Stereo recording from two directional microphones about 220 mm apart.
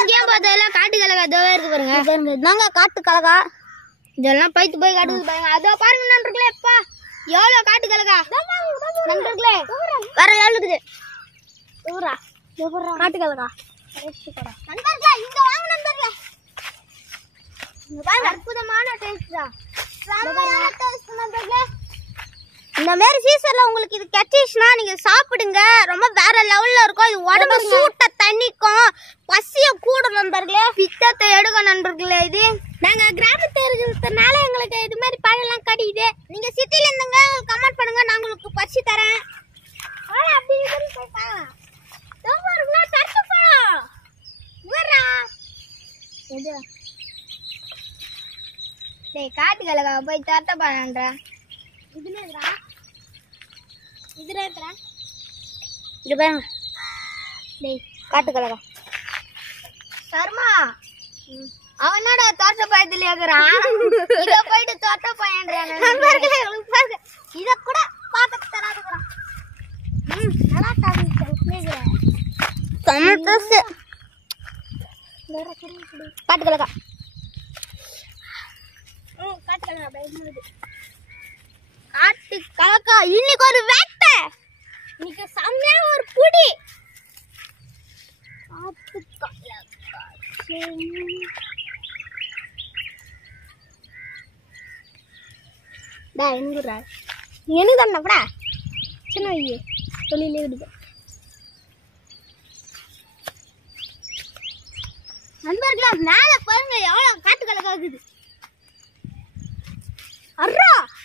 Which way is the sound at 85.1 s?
30° right (ahead or behind).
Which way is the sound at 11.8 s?
Centre (ahead or behind).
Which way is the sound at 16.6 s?
5° right (ahead or behind).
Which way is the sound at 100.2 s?
20° left (ahead or behind).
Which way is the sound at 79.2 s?
50° right (ahead or behind).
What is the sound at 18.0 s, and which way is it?
A woman's voice, 10° left (ahead or behind).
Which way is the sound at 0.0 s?
50° right (ahead or behind).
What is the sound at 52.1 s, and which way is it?
Speech, 30° right (ahead or behind).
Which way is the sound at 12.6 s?
10° right (ahead or behind).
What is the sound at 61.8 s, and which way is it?
A woman's voice, 15° right (ahead or behind).